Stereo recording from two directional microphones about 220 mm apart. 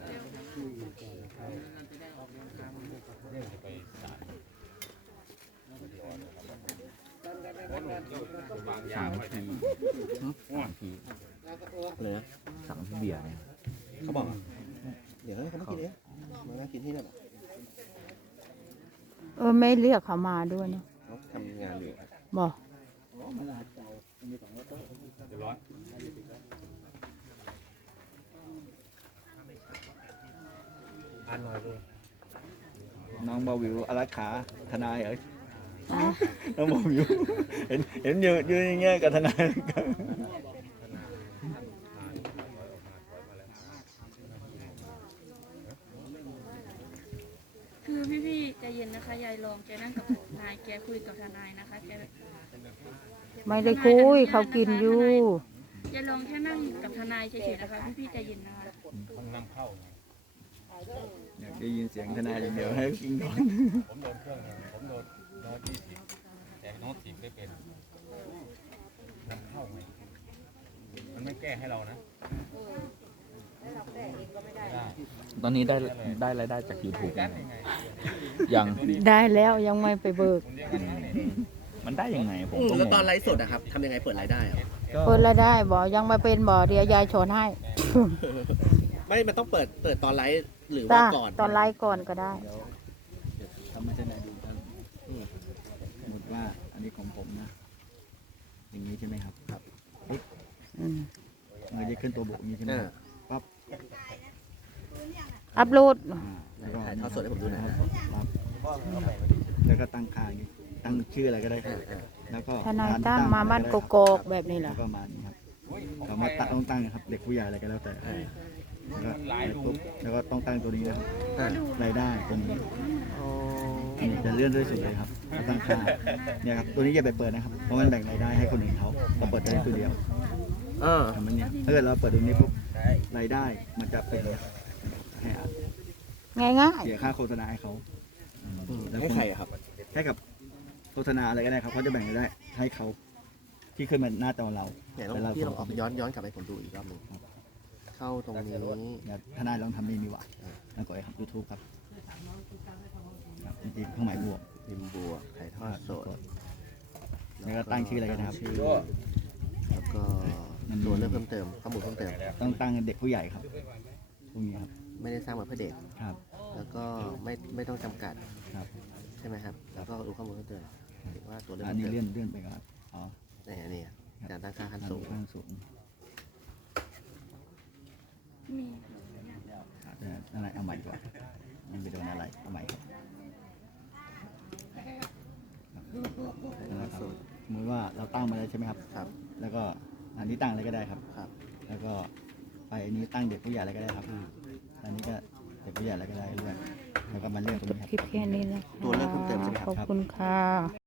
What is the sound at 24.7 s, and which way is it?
Pigeon, 40° right (ahead or behind).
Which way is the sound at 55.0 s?
50° left (ahead or behind).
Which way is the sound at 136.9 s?
45° left (ahead or behind).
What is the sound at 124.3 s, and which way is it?
Speech, 40° left (ahead or behind).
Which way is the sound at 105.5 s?
5° right (ahead or behind).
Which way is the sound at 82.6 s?
40° left (ahead or behind).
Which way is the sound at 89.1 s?
35° left (ahead or behind).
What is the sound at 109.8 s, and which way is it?
Speech, 40° left (ahead or behind).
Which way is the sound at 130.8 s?
20° left (ahead or behind).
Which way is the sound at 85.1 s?
15° right (ahead or behind).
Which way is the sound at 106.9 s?
20° left (ahead or behind).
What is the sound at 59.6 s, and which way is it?
A man's voice, 45° right (ahead or behind).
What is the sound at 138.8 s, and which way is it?
Speech, 25° left (ahead or behind).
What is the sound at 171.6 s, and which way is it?
Speech, 40° left (ahead or behind).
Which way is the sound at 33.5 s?
Centre (ahead or behind).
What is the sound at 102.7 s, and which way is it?
Speech, 20° left (ahead or behind).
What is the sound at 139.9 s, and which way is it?
Speech, 50° left (ahead or behind).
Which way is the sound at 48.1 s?
50° left (ahead or behind).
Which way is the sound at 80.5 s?
45° right (ahead or behind).